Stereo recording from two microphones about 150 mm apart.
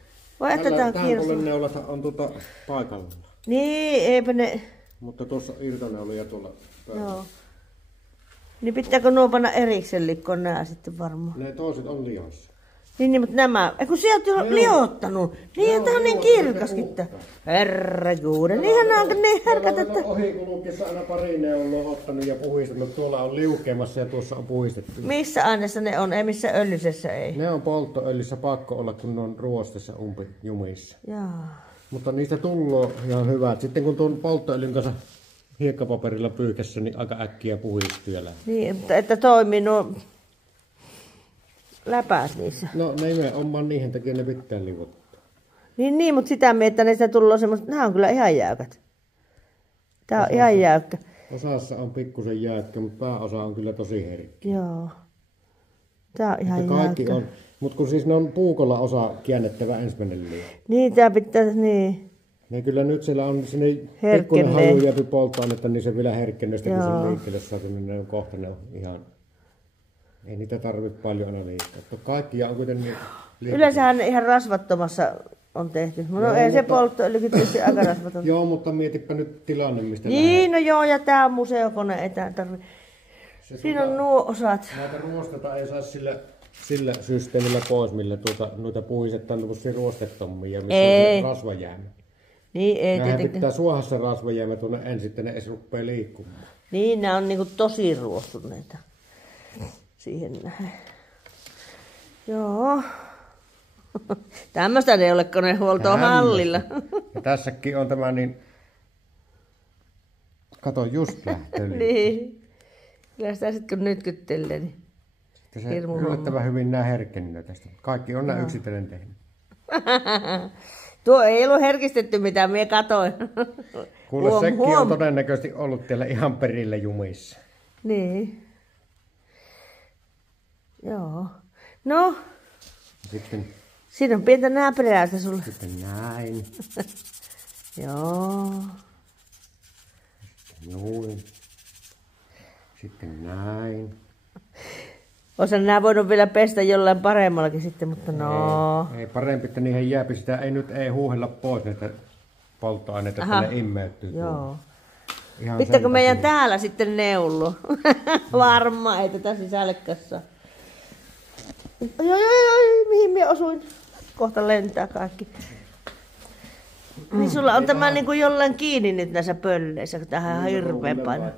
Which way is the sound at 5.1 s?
35° left (ahead or behind).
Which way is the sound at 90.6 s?
Centre (ahead or behind).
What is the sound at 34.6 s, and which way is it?
Speech, 45° right (ahead or behind).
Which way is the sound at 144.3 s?
Centre (ahead or behind).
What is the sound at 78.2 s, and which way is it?
A man's voice, 85° right.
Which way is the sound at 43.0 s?
45° right (ahead or behind).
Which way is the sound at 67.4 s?
75° right (ahead or behind).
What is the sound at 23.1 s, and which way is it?
Speech, 70° right (ahead or behind).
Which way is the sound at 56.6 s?
50° right (ahead or behind).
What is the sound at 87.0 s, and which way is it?
Speech, 50° right (ahead or behind).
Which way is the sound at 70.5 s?
65° right (ahead or behind).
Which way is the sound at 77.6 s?
15° left (ahead or behind).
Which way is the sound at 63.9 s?
5° right (ahead or behind).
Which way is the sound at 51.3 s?
70° right (ahead or behind).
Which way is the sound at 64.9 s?
45° right (ahead or behind).